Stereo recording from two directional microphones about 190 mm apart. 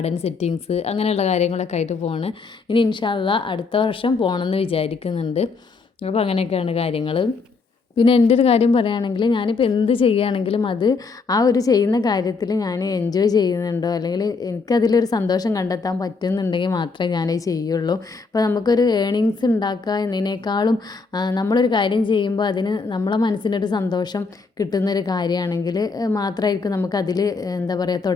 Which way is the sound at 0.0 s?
35° left (ahead or behind).